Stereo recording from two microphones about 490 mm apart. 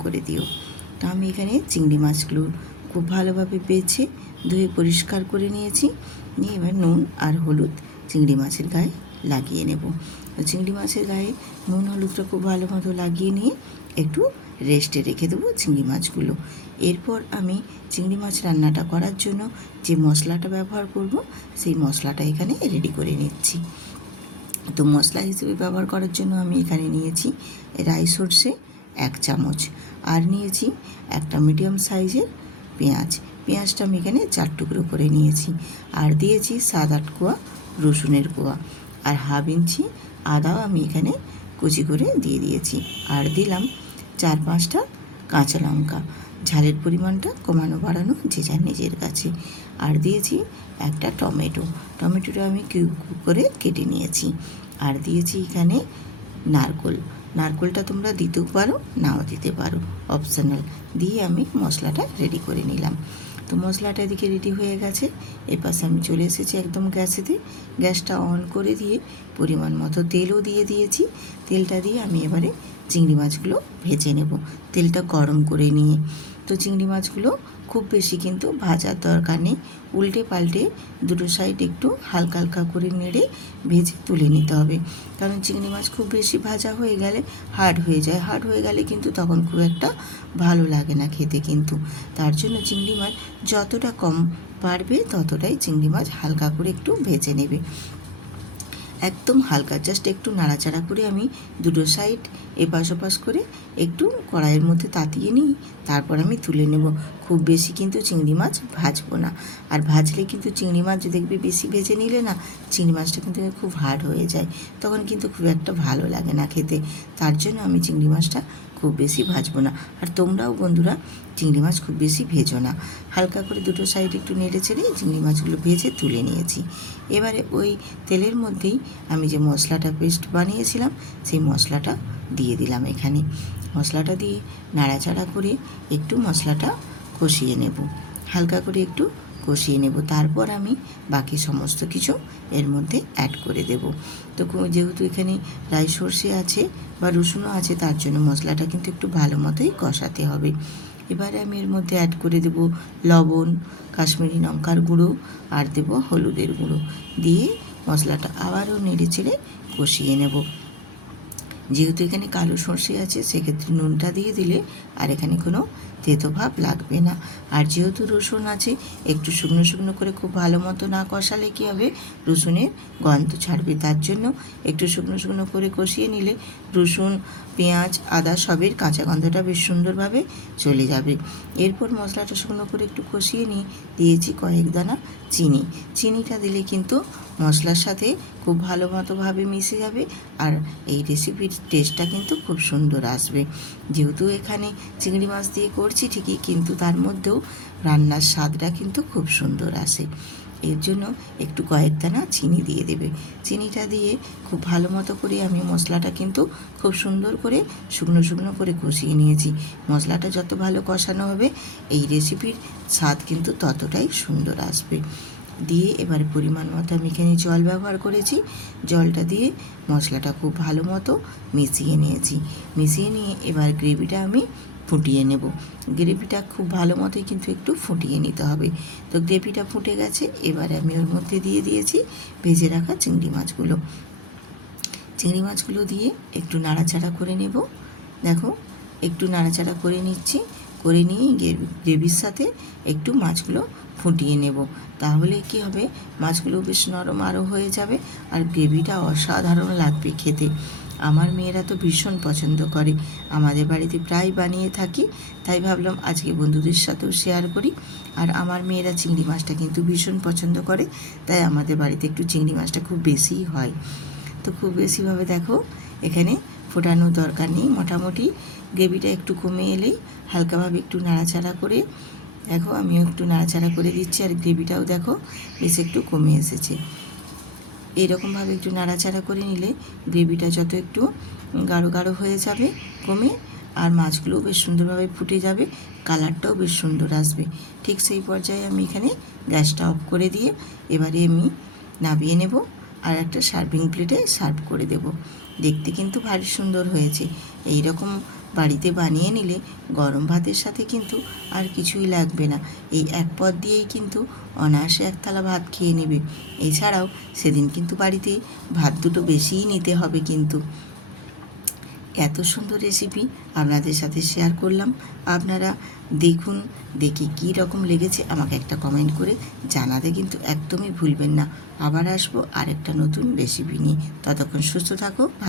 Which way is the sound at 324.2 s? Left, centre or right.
Right.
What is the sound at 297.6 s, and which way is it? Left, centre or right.
Speech, right.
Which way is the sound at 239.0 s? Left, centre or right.
Right.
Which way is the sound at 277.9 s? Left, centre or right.
Right.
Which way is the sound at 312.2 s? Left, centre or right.
Right.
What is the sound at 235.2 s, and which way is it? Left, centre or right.
A woman's voice, right.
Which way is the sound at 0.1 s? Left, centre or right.
Right.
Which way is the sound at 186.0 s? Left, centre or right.
Right.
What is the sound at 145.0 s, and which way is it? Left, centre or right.
Speech, right.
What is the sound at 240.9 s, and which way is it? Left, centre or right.
A woman's voice, right.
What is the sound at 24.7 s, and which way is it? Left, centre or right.
Speech, right.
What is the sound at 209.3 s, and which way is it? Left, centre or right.
Speech, right.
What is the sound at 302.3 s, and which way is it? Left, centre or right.
Speech, right.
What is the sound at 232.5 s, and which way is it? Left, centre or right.
A woman's voice, right.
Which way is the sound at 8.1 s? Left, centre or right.
Right.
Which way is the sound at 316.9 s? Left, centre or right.
Right.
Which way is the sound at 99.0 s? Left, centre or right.
Right.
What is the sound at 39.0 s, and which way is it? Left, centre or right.
Speech, right.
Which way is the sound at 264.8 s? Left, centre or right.
Right.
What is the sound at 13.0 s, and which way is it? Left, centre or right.
Speech, right.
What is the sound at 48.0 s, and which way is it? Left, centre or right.
Speech, right.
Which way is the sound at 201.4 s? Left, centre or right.
Right.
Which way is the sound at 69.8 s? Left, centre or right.
Right.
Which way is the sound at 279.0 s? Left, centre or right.
Right.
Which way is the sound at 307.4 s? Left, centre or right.
Right.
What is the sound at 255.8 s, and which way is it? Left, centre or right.
Speech, right.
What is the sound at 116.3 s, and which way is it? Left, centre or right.
Speech, right.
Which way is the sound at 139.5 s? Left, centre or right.
Right.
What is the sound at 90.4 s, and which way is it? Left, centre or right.
A woman's voice, right.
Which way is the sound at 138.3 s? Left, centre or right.
Right.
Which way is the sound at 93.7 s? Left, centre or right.
Right.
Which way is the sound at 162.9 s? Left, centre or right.
Right.